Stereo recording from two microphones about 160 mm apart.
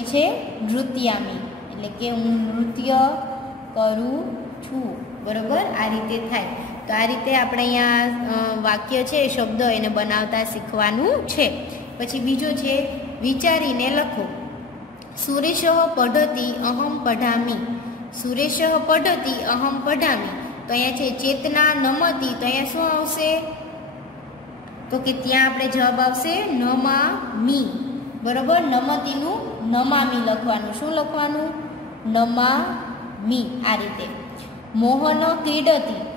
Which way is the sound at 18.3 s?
60° left (ahead or behind).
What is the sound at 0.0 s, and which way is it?
A woman's voice, 35° left (ahead or behind).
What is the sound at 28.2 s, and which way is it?
A woman's voice, 45° left (ahead or behind).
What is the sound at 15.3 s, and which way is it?
Mantra, 55° left (ahead or behind).